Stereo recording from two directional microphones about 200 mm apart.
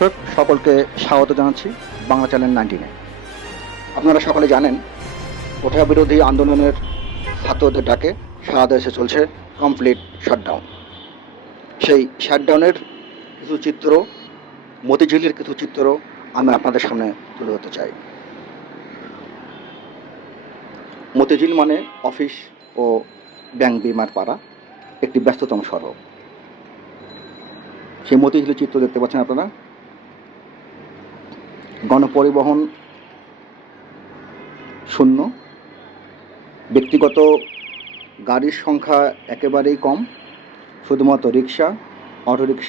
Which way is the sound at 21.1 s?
40° right (ahead or behind).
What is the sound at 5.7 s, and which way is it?
A man's voice, 45° right (ahead or behind).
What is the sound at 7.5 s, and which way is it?
A man's voice, 45° right (ahead or behind).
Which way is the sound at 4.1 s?
40° right (ahead or behind).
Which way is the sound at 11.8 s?
45° right (ahead or behind).